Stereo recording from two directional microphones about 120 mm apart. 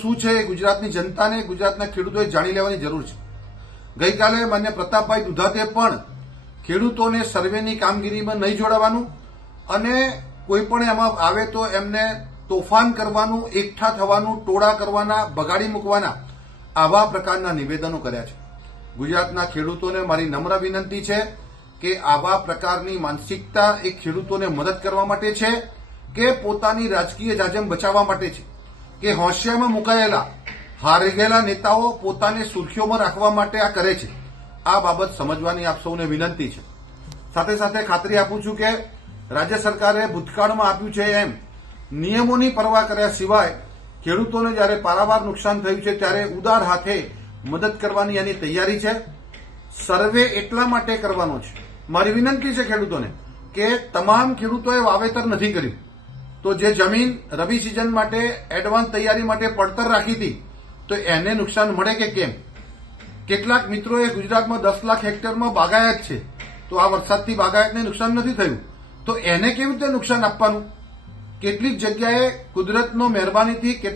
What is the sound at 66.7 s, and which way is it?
A man's voice, 15° left (ahead or behind).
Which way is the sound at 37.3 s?
20° left (ahead or behind).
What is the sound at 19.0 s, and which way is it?
Speech, 15° left (ahead or behind).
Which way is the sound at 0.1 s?
15° left (ahead or behind).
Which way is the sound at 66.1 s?
5° left (ahead or behind).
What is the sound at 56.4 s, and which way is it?
A man's voice, 15° left (ahead or behind).